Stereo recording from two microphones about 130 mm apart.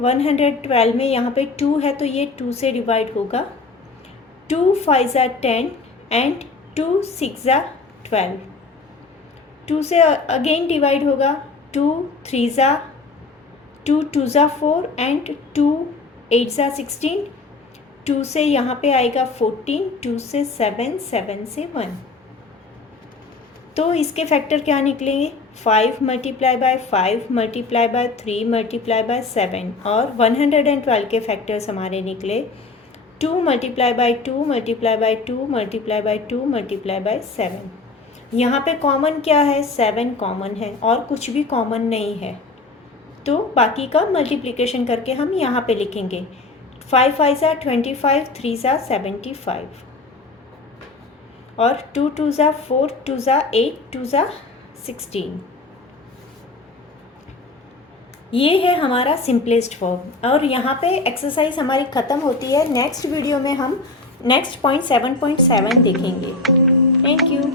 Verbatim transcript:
One hundred twelve में यहाँ पे टू है तो ये टू से डिवाइड होगा, टू फाइव ज़ा टेन एंड टू सिक्स ज़ा ट्वेल्व, टू से अगेन डिवाइड होगा, टू थ्री ज़ा, टू टू ज़ा फोर एंड टू एट ज़ा सिक्सटीन, टू से यहाँ पे आएगा फोर्टीन, टू से सेवन, सेवन से वन। तो इसके फैक्टर क्या निकलेंगे, five multiply by five multiply by three multiply by seven, और वन हंड्रेड ट्वेल्व के फैक्टर्स हमारे निकले to multiply by two multiply by two multiply by two multiply by seven. यहाँ पे कॉमन क्या है, सेवन कॉमन है और कुछ भी कॉमन नहीं है, तो बाकी का मल्टीप्लिकेशन करके हम यहाँ पे लिखेंगे, फाइव फाइव ज़ा ट्वेंटी फाइव, थ्री ज़ा सेवेंटी फाइव, और टू टू ज़ा फोर, टू ज़ा एट, टू ज़ा सिक्सटीन। ये है हमारा सिंपलेस्ट फॉर्म। और यहाँ पे एक्सरसाइज हमारी ख़त्म होती है। नेक्स्ट वीडियो में हम next point seven point seven देखेंगे। Thank you.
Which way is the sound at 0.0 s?
50° left (ahead or behind).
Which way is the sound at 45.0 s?
55° left (ahead or behind).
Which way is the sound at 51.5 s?
55° left (ahead or behind).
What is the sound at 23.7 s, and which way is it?
A woman's voice, 55° left (ahead or behind).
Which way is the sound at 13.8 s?
55° left (ahead or behind).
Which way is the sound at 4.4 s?
55° left (ahead or behind).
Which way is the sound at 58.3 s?
45° left (ahead or behind).